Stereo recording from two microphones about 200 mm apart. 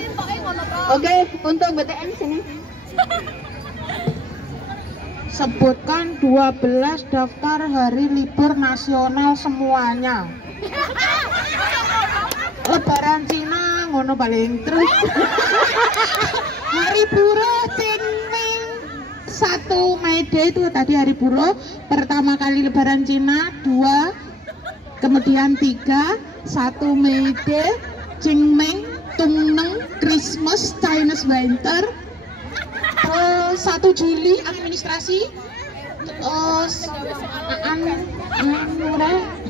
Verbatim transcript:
Oke, untuk B T N sini. Sebutkan dua belas daftar hari libur nasional semuanya. Lebaran Cina ngono paling terus. Hari buruh Qingming satu May Day itu tadi hari buruh. Pertama kali Lebaran Cina, dua, kemudian tiga, satu May Day, Qingming, Tungneng, Christmas, Chinese Winter, uh, satu Juli administrasi, uh, an, an,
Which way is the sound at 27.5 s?
15° right (ahead or behind).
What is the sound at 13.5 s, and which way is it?
Child singing, 15° right (ahead or behind).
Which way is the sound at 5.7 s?
10° right (ahead or behind).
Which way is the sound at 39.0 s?
25° right (ahead or behind).